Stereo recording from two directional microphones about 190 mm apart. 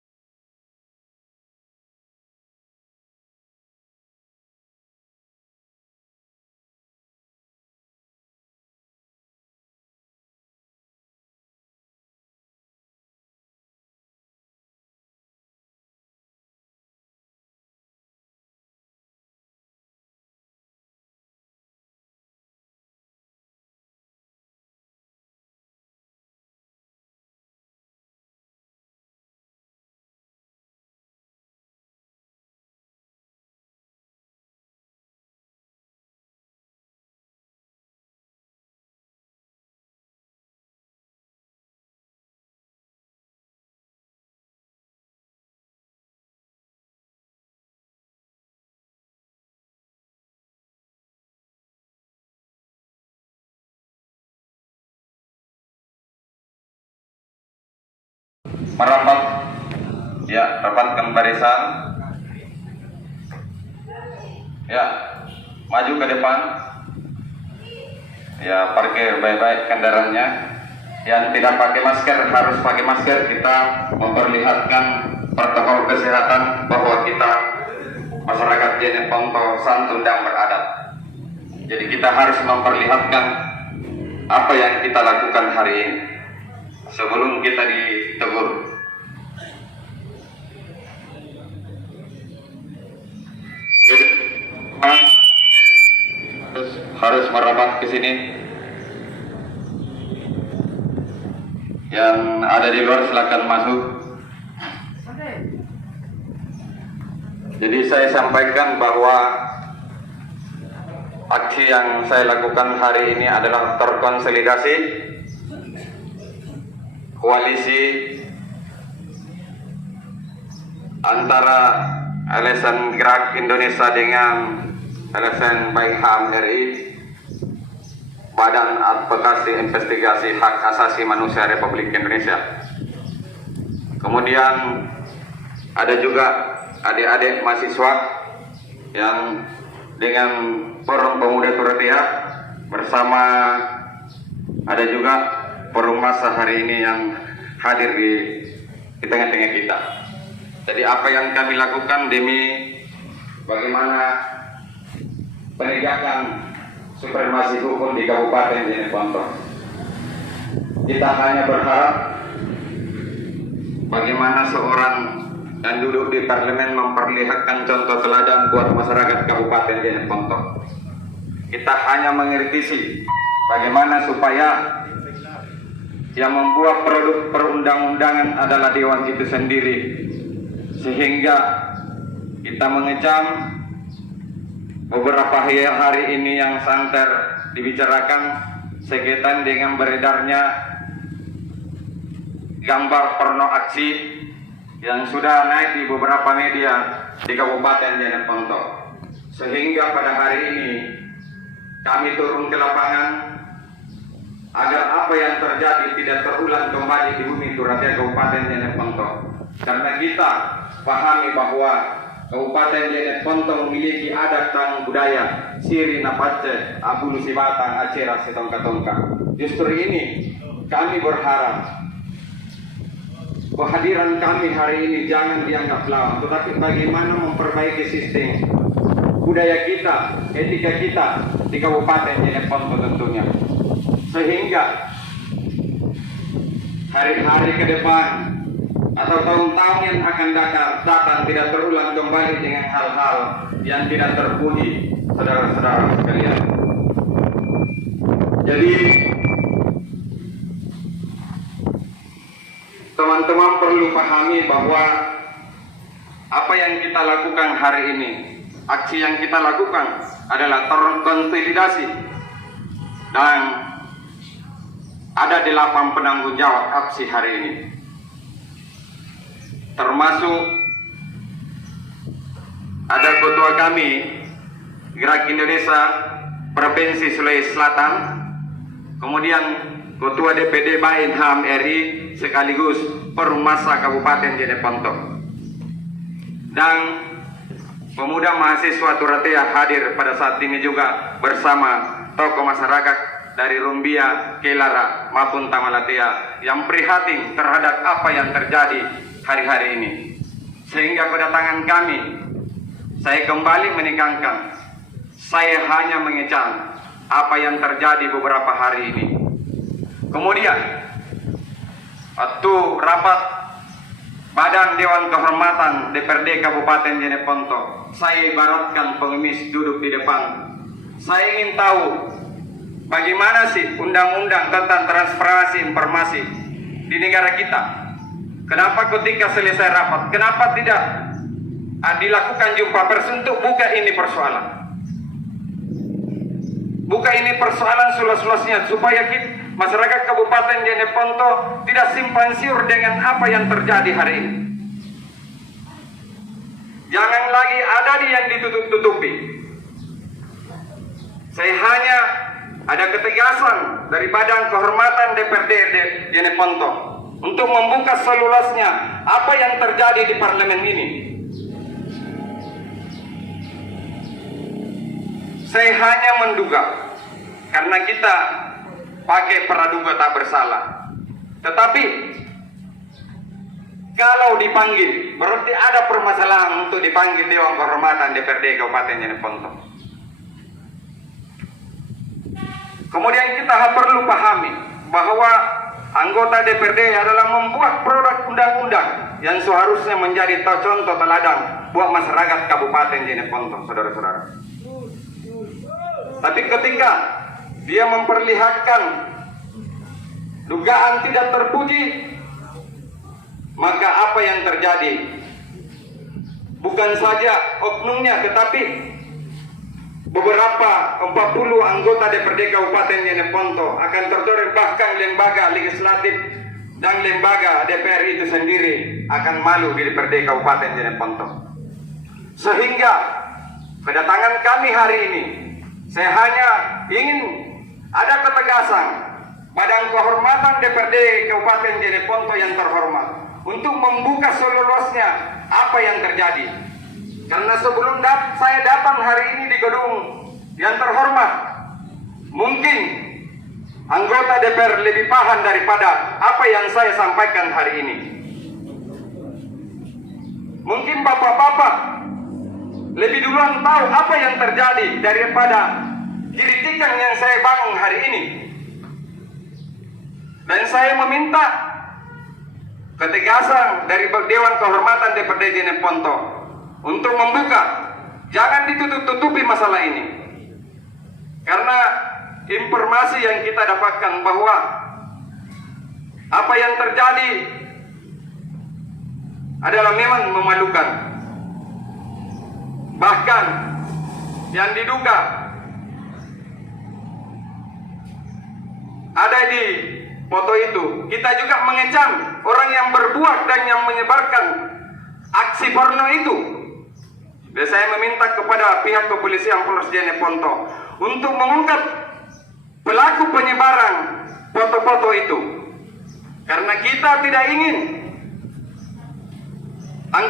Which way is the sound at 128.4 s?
20° right (ahead or behind).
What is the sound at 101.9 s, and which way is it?
A man's voice, 5° right (ahead or behind).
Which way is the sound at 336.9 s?
5° left (ahead or behind).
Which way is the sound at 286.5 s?
5° left (ahead or behind).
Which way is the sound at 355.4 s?
15° left (ahead or behind).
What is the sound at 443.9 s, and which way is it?
A man's voice, 5° right (ahead or behind).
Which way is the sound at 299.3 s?
Centre (ahead or behind).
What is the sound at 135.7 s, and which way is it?
A man's voice, 5° right (ahead or behind).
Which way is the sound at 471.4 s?
5° left (ahead or behind).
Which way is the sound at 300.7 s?
Centre (ahead or behind).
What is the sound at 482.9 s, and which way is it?
A man's voice, 10° left (ahead or behind).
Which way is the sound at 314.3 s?
Centre (ahead or behind).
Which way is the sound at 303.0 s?
Centre (ahead or behind).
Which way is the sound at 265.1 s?
5° left (ahead or behind).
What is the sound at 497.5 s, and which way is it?
A man's voice, 5° left (ahead or behind).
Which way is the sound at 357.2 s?
30° left (ahead or behind).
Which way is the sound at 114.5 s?
10° right (ahead or behind).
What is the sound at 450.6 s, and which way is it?
A man's voice, 10° left (ahead or behind).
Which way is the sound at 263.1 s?
5° left (ahead or behind).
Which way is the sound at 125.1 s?
20° right (ahead or behind).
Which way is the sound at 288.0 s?
Centre (ahead or behind).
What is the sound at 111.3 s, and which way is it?
A man's voice, 25° right (ahead or behind).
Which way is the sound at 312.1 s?
5° left (ahead or behind).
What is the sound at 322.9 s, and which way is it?
A man's voice, centre (ahead or behind).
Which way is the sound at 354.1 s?
Centre (ahead or behind).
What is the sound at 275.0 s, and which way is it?
A man's voice, 5° left (ahead or behind).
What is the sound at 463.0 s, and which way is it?
A man's voice, centre (ahead or behind).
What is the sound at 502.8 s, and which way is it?
A man's voice, 5° left (ahead or behind).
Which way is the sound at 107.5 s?
25° right (ahead or behind).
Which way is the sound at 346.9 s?
Centre (ahead or behind).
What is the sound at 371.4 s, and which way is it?
A man's voice, 10° right (ahead or behind).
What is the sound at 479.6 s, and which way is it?
A man's voice, 5° left (ahead or behind).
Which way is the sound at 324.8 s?
Centre (ahead or behind).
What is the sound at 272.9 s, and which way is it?
A man's voice, centre (ahead or behind).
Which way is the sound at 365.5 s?
10° left (ahead or behind).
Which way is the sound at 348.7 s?
5° right (ahead or behind).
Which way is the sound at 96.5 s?
Centre (ahead or behind).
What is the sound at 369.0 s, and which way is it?
A man's voice, 10° right (ahead or behind).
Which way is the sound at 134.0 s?
10° left (ahead or behind).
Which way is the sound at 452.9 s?
15° left (ahead or behind).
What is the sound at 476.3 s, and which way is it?
A man's voice, 5° left (ahead or behind).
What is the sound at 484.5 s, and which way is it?
A man's voice, 5° left (ahead or behind).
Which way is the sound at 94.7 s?
10° left (ahead or behind).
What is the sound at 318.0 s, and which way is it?
A man's voice, 20° left (ahead or behind).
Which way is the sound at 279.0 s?
5° left (ahead or behind).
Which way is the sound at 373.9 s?
25° right (ahead or behind).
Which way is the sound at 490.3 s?
5° left (ahead or behind).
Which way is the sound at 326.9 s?
Centre (ahead or behind).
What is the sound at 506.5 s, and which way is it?
A man's voice, 5° left (ahead or behind).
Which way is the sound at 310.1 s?
5° left (ahead or behind).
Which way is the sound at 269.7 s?
5° right (ahead or behind).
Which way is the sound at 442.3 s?
Centre (ahead or behind).